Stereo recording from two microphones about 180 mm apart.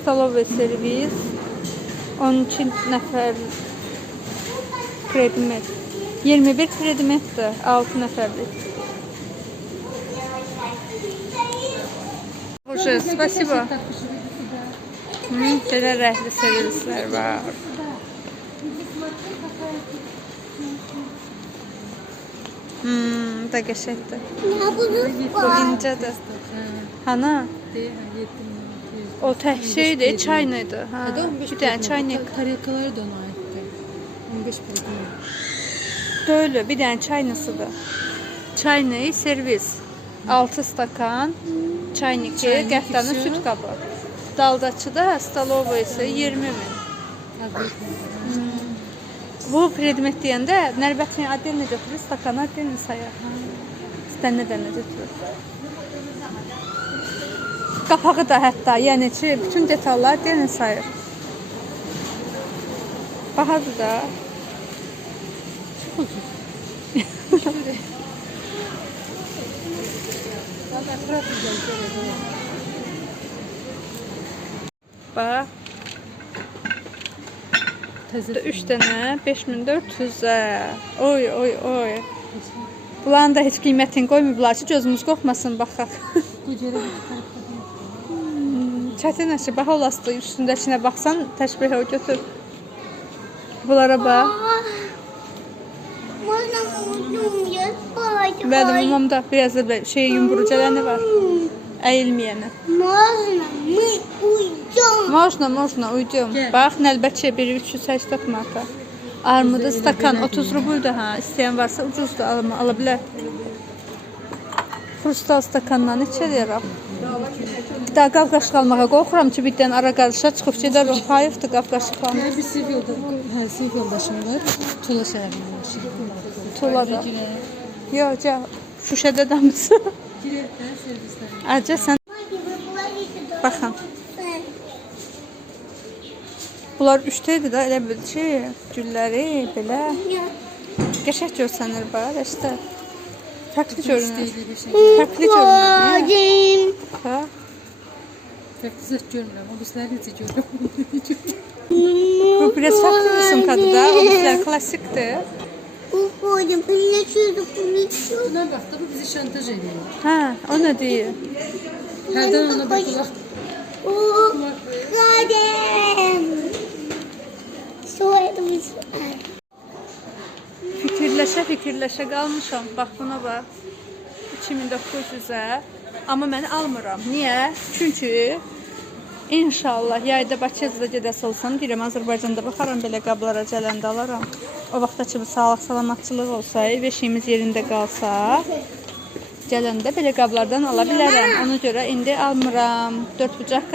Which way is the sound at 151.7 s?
30° left (ahead or behind).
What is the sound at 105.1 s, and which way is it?
A woman's voice, centre (ahead or behind).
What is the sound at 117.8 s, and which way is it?
A woman's voice, 5° left (ahead or behind).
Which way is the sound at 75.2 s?
10° left (ahead or behind).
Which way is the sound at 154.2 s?
Centre (ahead or behind).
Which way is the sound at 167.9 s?
35° left (ahead or behind).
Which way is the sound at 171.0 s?
10° left (ahead or behind).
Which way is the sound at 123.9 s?
45° left (ahead or behind).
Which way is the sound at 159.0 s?
70° left (ahead or behind).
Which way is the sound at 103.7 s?
45° left (ahead or behind).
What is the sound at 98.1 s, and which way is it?
A woman's voice, centre (ahead or behind).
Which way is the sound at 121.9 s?
15° right (ahead or behind).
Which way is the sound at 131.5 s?
5° right (ahead or behind).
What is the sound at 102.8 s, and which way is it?
A child's voice, 20° left (ahead or behind).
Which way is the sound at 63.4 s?
10° right (ahead or behind).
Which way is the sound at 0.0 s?
5° right (ahead or behind).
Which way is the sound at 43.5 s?
5° right (ahead or behind).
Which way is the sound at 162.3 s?
60° left (ahead or behind).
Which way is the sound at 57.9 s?
10° right (ahead or behind).